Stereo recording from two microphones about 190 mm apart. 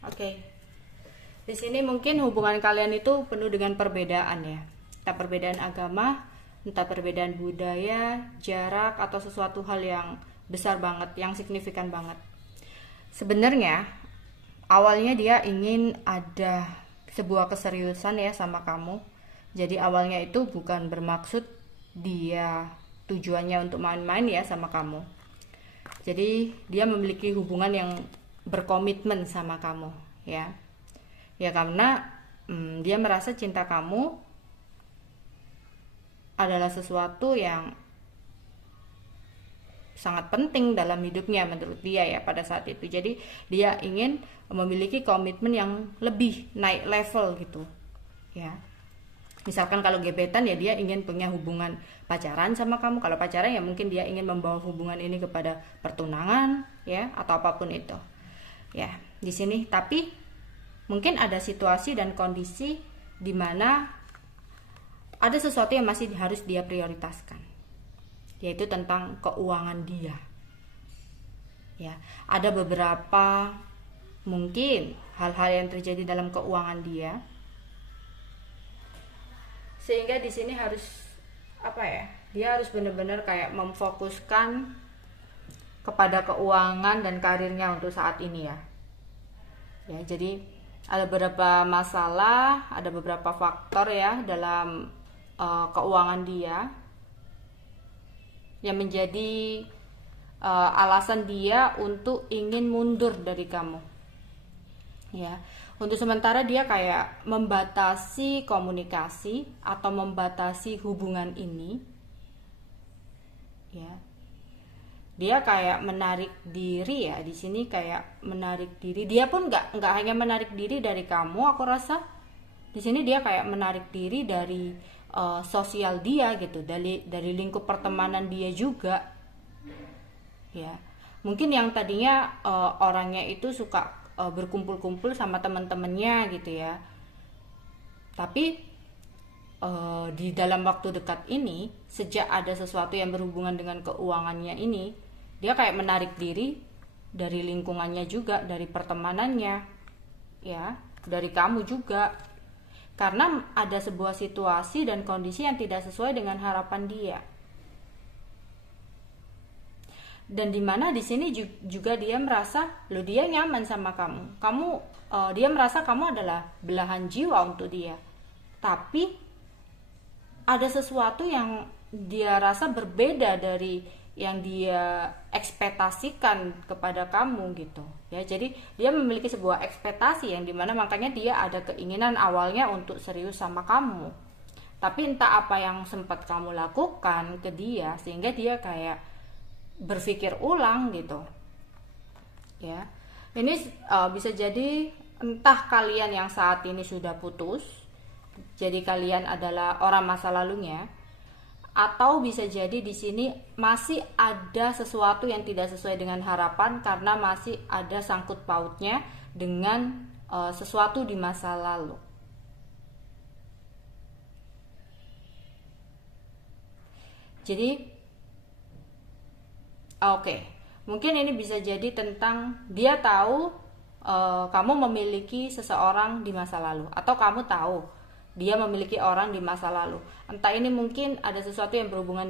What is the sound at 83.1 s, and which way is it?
A woman's voice, 50° right (ahead or behind).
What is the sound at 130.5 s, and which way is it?
A woman's voice, 35° right (ahead or behind).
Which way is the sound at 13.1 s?
45° right (ahead or behind).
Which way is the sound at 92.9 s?
25° right (ahead or behind).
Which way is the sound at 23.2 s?
40° right (ahead or behind).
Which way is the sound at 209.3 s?
25° right (ahead or behind).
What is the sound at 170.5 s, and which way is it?
A woman's voice, 30° right (ahead or behind).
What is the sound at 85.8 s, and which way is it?
Speech, 25° right (ahead or behind).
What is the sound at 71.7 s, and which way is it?
A woman's voice, 40° right (ahead or behind).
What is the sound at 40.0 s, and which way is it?
A woman's voice, 40° right (ahead or behind).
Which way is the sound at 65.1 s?
45° right (ahead or behind).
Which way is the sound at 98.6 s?
25° right (ahead or behind).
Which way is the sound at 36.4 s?
40° right (ahead or behind).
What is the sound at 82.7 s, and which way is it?
Speech, 60° right (ahead or behind).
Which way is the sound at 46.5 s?
40° right (ahead or behind).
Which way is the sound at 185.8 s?
25° right (ahead or behind).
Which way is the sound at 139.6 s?
35° right (ahead or behind).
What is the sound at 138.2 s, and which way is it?
A woman's voice, 35° right (ahead or behind).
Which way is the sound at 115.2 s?
30° right (ahead or behind).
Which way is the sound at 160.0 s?
30° right (ahead or behind).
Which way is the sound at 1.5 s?
40° right (ahead or behind).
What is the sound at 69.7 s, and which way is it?
A woman's voice, 40° right (ahead or behind).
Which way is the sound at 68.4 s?
40° right (ahead or behind).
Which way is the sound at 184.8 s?
25° right (ahead or behind).